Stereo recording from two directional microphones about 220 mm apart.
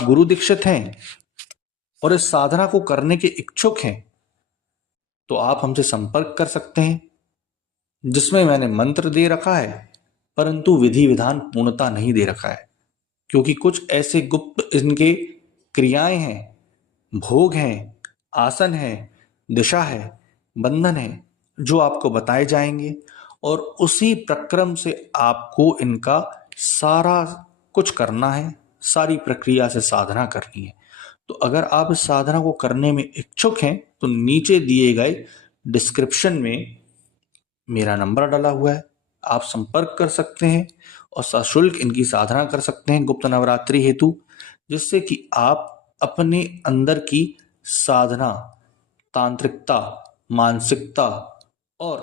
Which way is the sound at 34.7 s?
35° left (ahead or behind).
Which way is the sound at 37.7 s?
40° left (ahead or behind).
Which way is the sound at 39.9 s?
45° left (ahead or behind).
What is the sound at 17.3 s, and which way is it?
Speech, 40° left (ahead or behind).